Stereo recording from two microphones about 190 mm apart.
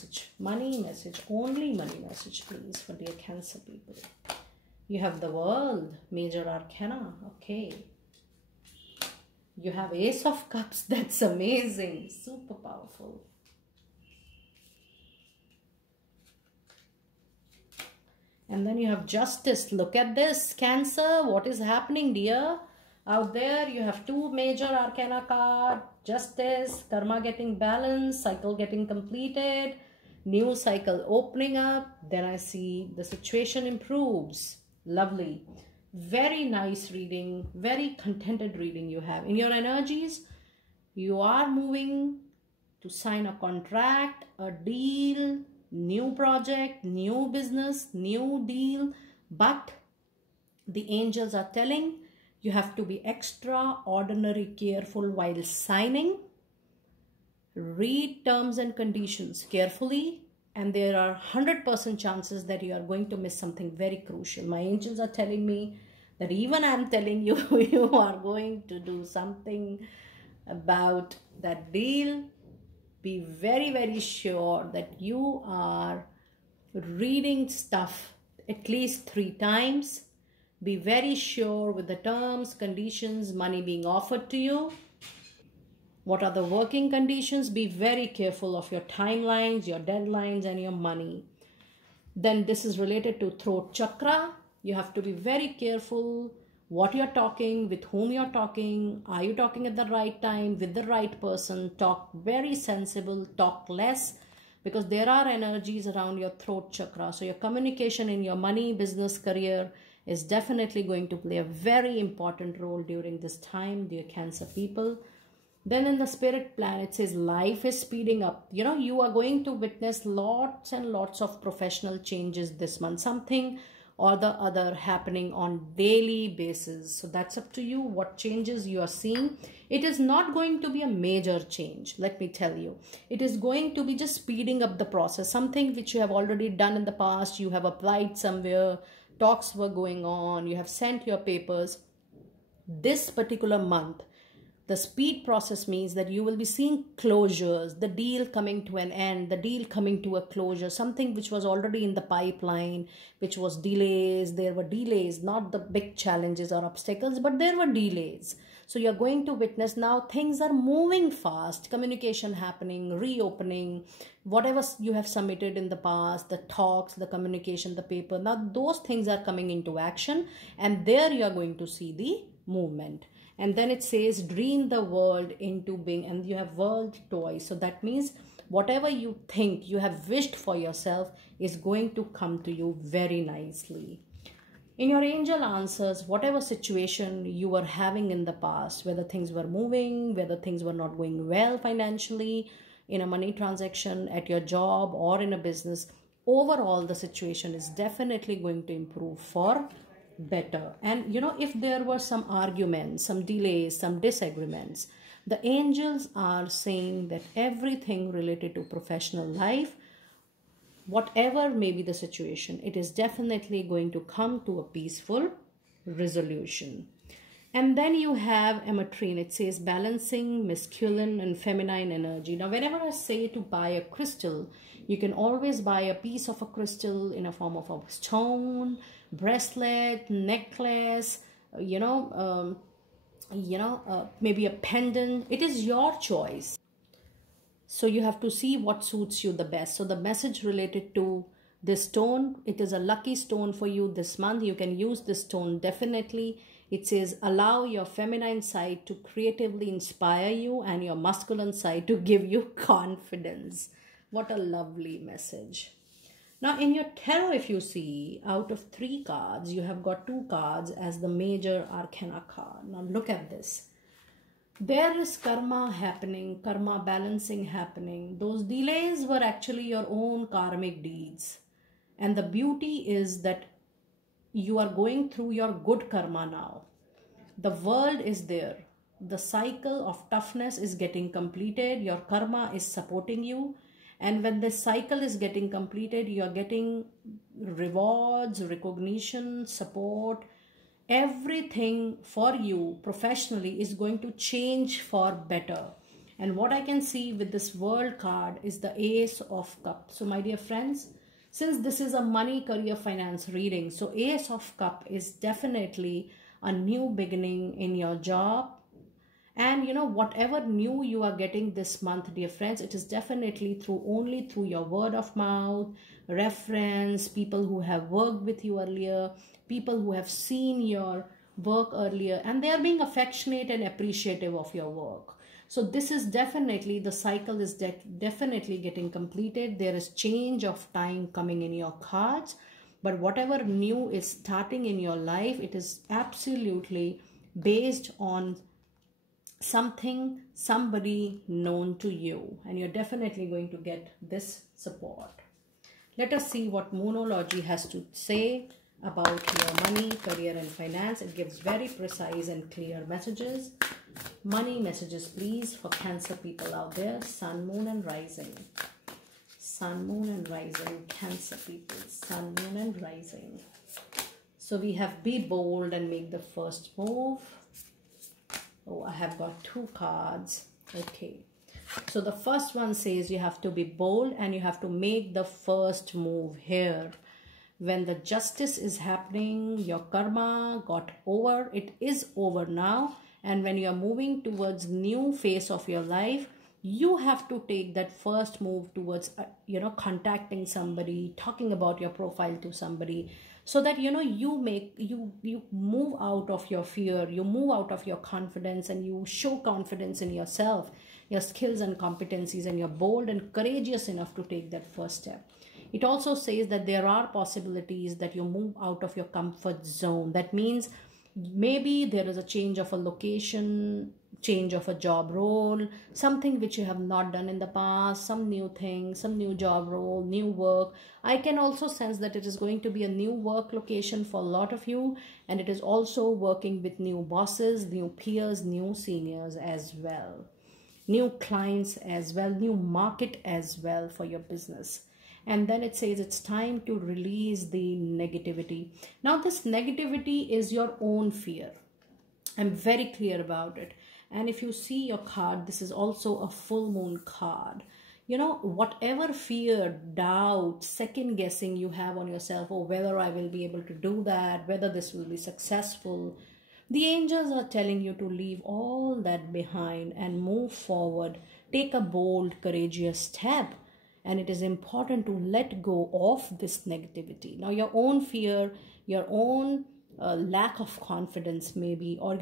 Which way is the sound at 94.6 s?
35° right (ahead or behind).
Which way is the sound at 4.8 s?
40° right (ahead or behind).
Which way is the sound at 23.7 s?
40° right (ahead or behind).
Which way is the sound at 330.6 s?
40° right (ahead or behind).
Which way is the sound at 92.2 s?
35° right (ahead or behind).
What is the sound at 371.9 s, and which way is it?
Speech, 40° right (ahead or behind).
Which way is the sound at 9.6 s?
40° right (ahead or behind).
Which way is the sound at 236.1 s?
40° right (ahead or behind).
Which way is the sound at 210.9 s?
35° right (ahead or behind).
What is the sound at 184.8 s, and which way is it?
Speech, 35° right (ahead or behind).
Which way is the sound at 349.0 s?
10° right (ahead or behind).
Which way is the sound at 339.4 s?
40° right (ahead or behind).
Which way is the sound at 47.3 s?
35° right (ahead or behind).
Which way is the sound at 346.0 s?
45° right (ahead or behind).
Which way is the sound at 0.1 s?
40° right (ahead or behind).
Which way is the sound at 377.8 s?
40° right (ahead or behind).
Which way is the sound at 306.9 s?
40° right (ahead or behind).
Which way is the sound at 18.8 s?
40° right (ahead or behind).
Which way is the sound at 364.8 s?
40° right (ahead or behind).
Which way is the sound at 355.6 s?
35° right (ahead or behind).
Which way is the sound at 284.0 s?
40° right (ahead or behind).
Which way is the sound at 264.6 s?
35° right (ahead or behind).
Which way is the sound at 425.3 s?
35° right (ahead or behind).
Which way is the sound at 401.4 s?
35° right (ahead or behind).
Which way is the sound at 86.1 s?
40° right (ahead or behind).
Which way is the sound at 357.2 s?
35° right (ahead or behind).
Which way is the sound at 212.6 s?
35° right (ahead or behind).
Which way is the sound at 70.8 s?
40° right (ahead or behind).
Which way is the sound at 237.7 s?
40° right (ahead or behind).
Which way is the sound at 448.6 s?
35° right (ahead or behind).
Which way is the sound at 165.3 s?
35° right (ahead or behind).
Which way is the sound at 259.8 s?
40° right (ahead or behind).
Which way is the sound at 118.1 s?
35° right (ahead or behind).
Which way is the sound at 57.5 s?
40° right (ahead or behind).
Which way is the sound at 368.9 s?
45° right (ahead or behind).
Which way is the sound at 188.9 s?
35° right (ahead or behind).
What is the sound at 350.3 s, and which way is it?
Speech, 45° right (ahead or behind).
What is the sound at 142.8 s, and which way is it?
Speech, 30° right (ahead or behind).